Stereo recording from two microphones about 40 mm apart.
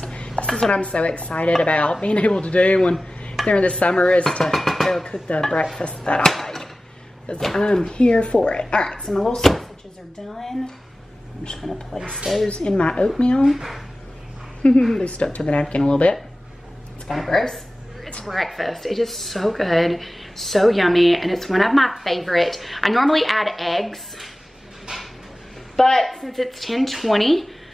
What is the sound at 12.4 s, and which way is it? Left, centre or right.
Speech, left.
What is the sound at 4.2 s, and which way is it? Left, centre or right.
Speech, centre.